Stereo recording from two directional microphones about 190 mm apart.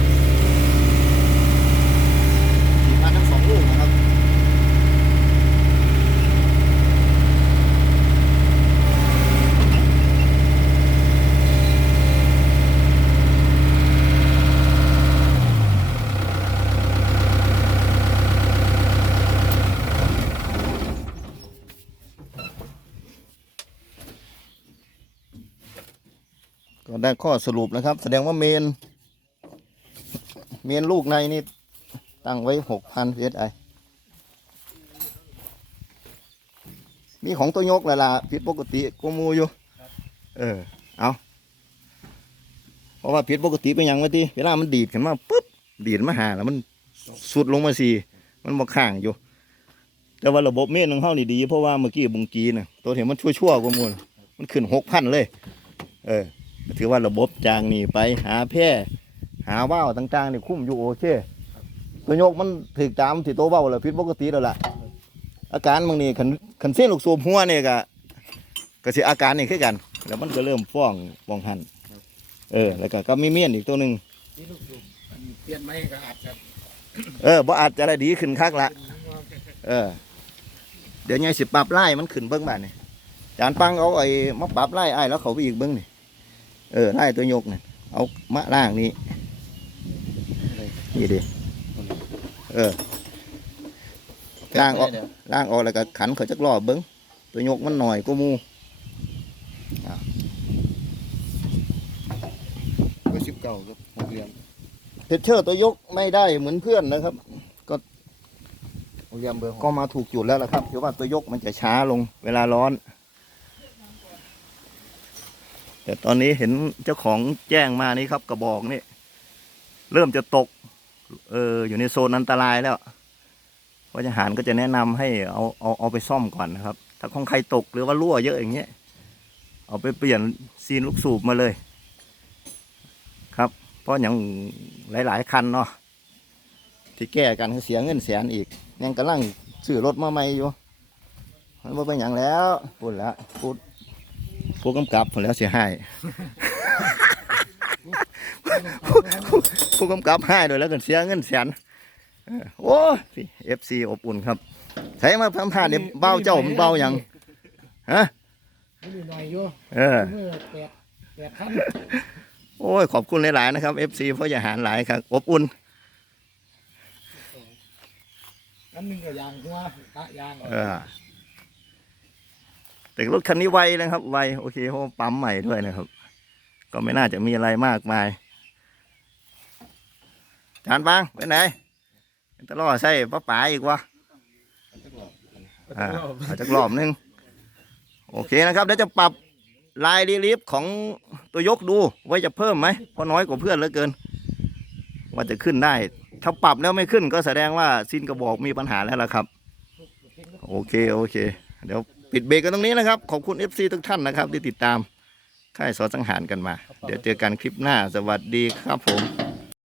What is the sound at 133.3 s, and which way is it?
Speech, 5° left (ahead or behind).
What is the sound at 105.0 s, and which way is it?
Speech, 25° left (ahead or behind).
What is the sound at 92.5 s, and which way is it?
Speech, 15° left (ahead or behind).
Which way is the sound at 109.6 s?
10° left (ahead or behind).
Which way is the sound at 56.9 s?
20° left (ahead or behind).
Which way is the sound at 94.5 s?
20° left (ahead or behind).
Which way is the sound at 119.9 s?
10° left (ahead or behind).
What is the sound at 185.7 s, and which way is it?
Speech, 10° left (ahead or behind).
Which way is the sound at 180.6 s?
10° left (ahead or behind).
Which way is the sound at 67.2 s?
5° left (ahead or behind).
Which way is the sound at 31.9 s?
25° left (ahead or behind).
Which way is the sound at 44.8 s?
15° left (ahead or behind).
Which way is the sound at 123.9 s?
10° left (ahead or behind).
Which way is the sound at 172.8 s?
5° left (ahead or behind).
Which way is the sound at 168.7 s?
25° left (ahead or behind).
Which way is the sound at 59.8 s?
15° right (ahead or behind).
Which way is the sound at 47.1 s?
Centre (ahead or behind).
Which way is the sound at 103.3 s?
55° left (ahead or behind).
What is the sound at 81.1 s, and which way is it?
Speech, 10° left (ahead or behind).